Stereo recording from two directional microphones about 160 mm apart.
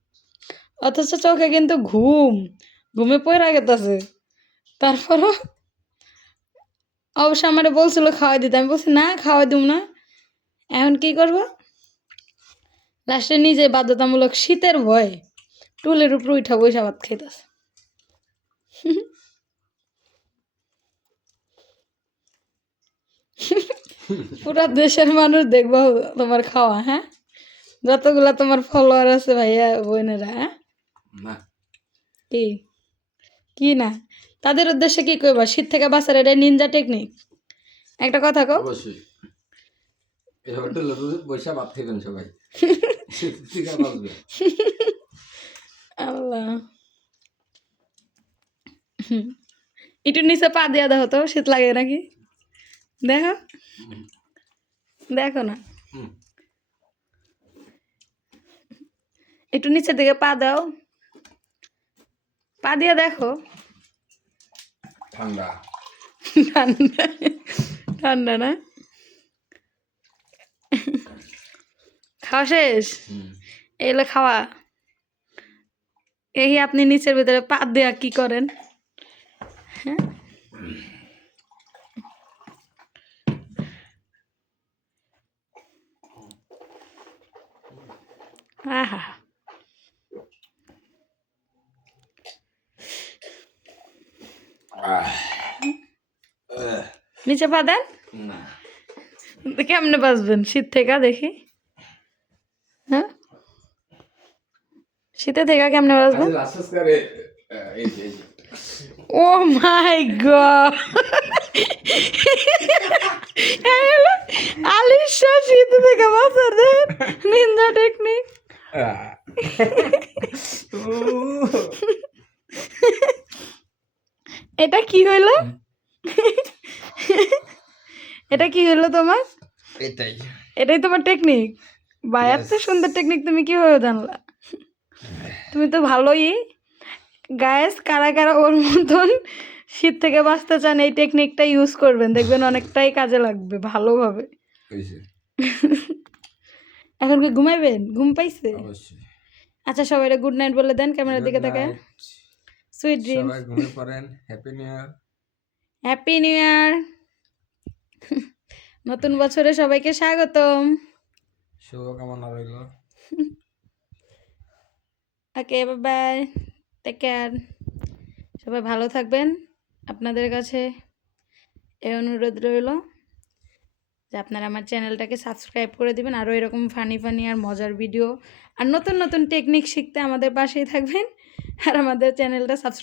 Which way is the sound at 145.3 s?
10° left (ahead or behind).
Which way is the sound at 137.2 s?
5° left (ahead or behind).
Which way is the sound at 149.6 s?
25° left (ahead or behind).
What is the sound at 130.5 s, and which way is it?
Speech, 5° left (ahead or behind).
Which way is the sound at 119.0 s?
5° left (ahead or behind).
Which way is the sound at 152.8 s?
25° left (ahead or behind).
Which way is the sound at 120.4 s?
10° left (ahead or behind).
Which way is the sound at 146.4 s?
20° left (ahead or behind).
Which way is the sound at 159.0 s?
25° left (ahead or behind).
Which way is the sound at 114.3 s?
5° left (ahead or behind).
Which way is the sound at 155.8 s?
25° left (ahead or behind).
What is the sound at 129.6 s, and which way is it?
Speech, 15° left (ahead or behind).